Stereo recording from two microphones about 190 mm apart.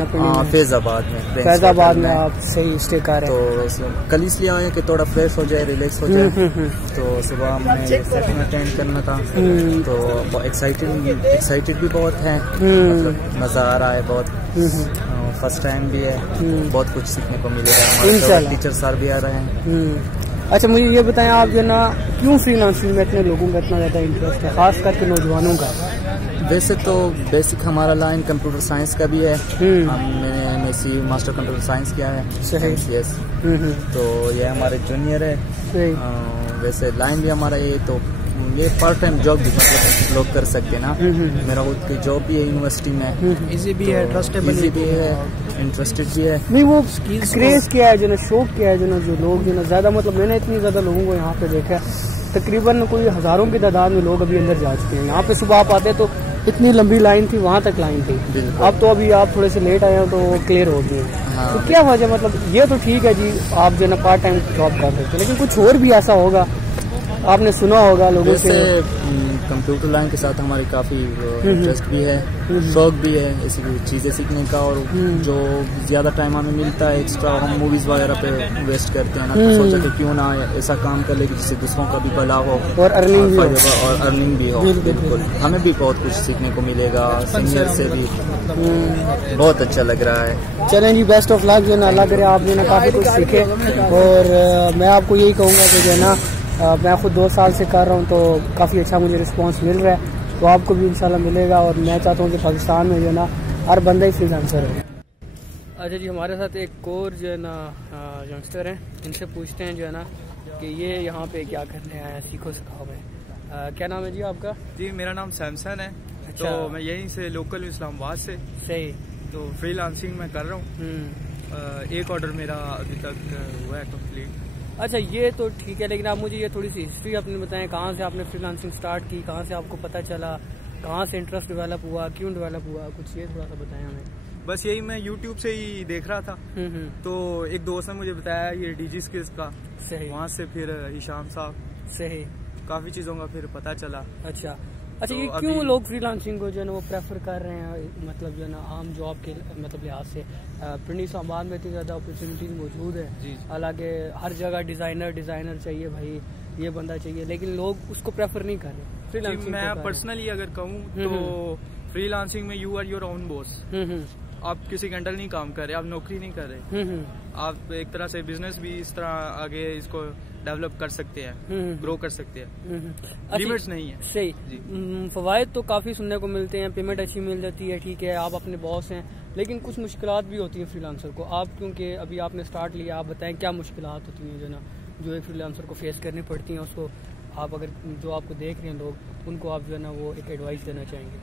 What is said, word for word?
फैजाबाद में फैजाबाद में आप सही स्टे कर रहे हैं। तो कल इसलिए आए कि थोड़ा फ्रेश हो जाए, रिलैक्स हो जाए। तो सुबह हमने सेशन अटेंड करना था, तो एक्साइटेड एक्साइटेड भी बहुत है, मतलब मजा आ रहा है बहुत। फर्स्ट टाइम भी है, बहुत कुछ सीखने को मिलेगा। टीचर सर भी आ रहे हैं। अच्छा, मुझे ये बताएं आप जो ना क्यों फ्रीलांसिंग में इतने लोगों का इतना ज़्यादा इंटरेस्ट है, खास करके नौजवानों का? वैसे तो बेसिक हमारा लाइन कंप्यूटर साइंस का भी है। हमने M S C master computer science किया है, एम सी एस। तो ये हमारे जूनियर है। आ, वैसे लाइन भी हमारा ये तो ये पार्ट टाइम जॉब भी मतलब लोग कर सकते हैं ना। मेरा खुद की जॉब भी है यूनिवर्सिटी में, इजी भी है, ट्रस्टेबल भी है, इंटरेस्टेड भी है। नहीं, वो क्रेज क्या है जो ना, शौक क्या है जो ना, जो लोग जो ना ज्यादा, मतलब मैंने इतनी ज्यादा लोगों को यहाँ पे देखा है, तकरीबन कोई हजारों की तादाद में लोग अभी अंदर जा चुके हैं। यहाँ पे सुबह आप आते तो इतनी लंबी लाइन थी, वहाँ तक लाइन थी। अब तो अभी आप थोड़े से लेट आए हो तो क्लियर हो गई। हाँ। तो क्या वजह, मतलब ये तो ठीक है जी, आप जो ना पार्ट टाइम जॉब कर सकते, लेकिन कुछ और भी ऐसा होगा, आपने सुना होगा लोगों से। कंप्यूटर लाइन के साथ हमारी काफ़ी इंटरेस्ट भी है, शौक भी है ऐसी चीज़ें सीखने का। और जो ज़्यादा टाइम हमें मिलता है एक्स्ट्रा, हम मूवीज़ वगैरह पे वेस्ट करते हैं ना, तो सोचा कि क्यों ना ऐसा काम कर ले कि जिससे दूसरों का भी भला हो और अर्निंग भी हो, और अर्निंग भी हो। बिल्कुल, हमें भी बहुत कुछ सीखने को मिलेगा, सीनियर से भी बहुत अच्छा लग रहा है। चलें जी, बेस्ट ऑफ लक, जो ना अल्लाह करे आप जो ना काफ़ी कुछ सीखे। और मैं आपको यही कहूँगा कि जो है ना, आ, मैं खुद दो साल से कर रहा हूँ, तो काफ़ी अच्छा मुझे रिस्पांस मिल रहा है। तो आपको भी इंशाल्लाह मिलेगा। और मैं चाहता हूँ कि पाकिस्तान में जो है ना हर बंदा ही फ्रीलांसर हो। अच्छा जी, हमारे साथ एक और जो है ना यंगस्टर हैं, इनसे पूछते हैं जो है ना कि ये यहाँ पे क्या करने आए हैं, सीखो सिखाओ में। क्या नाम है जी आपका? जी, मेरा नाम सैमसन है। अच्छा। तो मैं यहीं से लोकल इस्लामाबाद से। सही। तो फ्रीलांसिंग में कर रहा हूँ। एक ऑर्डर मेरा अभी तक हुआ है कंप्लीट। अच्छा, ये तो ठीक है, लेकिन आप मुझे ये थोड़ी सी हिस्ट्री अपनी बताएं, कहाँ से आपने फ्रीलांसिंग स्टार्ट की, कहाँ से आपको पता चला, कहाँ से इंटरेस्ट डेवलप हुआ, क्यों डेवलप हुआ, कुछ ये थोड़ा सा बताएं हमें। बस यही, मैं यूट्यूब से ही देख रहा था, तो एक दोस्त ने मुझे बताया ये डीजी स्किल्स का। सही। वहाँ से फिर ईशान साहब। सही। काफ़ी चीज़ों का फिर पता चला। अच्छा अच्छा, तो ये क्यों लोग फ्रीलांसिंग को जो है ना वो प्रेफर कर रहे हैं, मतलब जो है ना आम जॉब के मतलब लिहाज से? पिंड इस्लामाबाद में इतनी ज़्यादा अपॉर्चुनिटीज मौजूद है, हालांकि हर जगह डिज़ाइनर डिज़ाइनर चाहिए भाई, ये बंदा चाहिए, लेकिन लोग उसको प्रेफर नहीं कर रहे फ्रीलांसिंग। मैं पर्सनली अगर कहूँ तो फ्रीलांसिंग में you are your own boss. आप किसी के अंडर नहीं काम कर रहे, आप नौकरी नहीं कर रहे, आप एक तरह से बिजनेस भी इस तरह आगे इसको डेवलप कर सकते हैं, ग्रो कर सकते हैं, लिमिट्स नहीं है। सही। फवायद तो काफी सुनने को मिलते हैं, पेमेंट अच्छी मिल जाती है, ठीक है, आप अपने बॉस हैं, लेकिन कुछ मुश्किलात भी होती हैं फ्रीलांसर को। आप क्योंकि अभी आपने स्टार्ट लिया, आप बताएं क्या मुश्किलात होती हैं जो ना जो एक फ्रीलांसर को फेस करनी पड़ती हैं, उसको आप अगर जो आपको देख रहे हैं लोग, उनको आप जो है ना वो एक एडवाइस देना चाहेंगे।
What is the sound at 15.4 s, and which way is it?
Speech, 15° left (ahead or behind).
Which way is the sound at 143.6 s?
10° left (ahead or behind).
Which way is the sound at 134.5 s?
10° left (ahead or behind).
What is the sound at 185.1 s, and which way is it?
Speech, 5° right (ahead or behind).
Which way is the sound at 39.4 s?
65° right (ahead or behind).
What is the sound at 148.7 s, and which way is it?
Speech, 5° right (ahead or behind).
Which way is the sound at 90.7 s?
20° right (ahead or behind).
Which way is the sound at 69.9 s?
20° left (ahead or behind).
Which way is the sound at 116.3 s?
10° right (ahead or behind).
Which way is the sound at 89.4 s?
15° left (ahead or behind).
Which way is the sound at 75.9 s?
25° left (ahead or behind).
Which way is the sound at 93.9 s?
20° right (ahead or behind).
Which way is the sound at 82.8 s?
15° right (ahead or behind).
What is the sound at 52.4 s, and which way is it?
Speech, 15° right (ahead or behind).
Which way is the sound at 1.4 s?
15° right (ahead or behind).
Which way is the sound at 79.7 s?
20° left (ahead or behind).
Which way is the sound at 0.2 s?
20° left (ahead or behind).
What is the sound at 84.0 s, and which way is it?
Speech, 20° left (ahead or behind).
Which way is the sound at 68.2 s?
25° left (ahead or behind).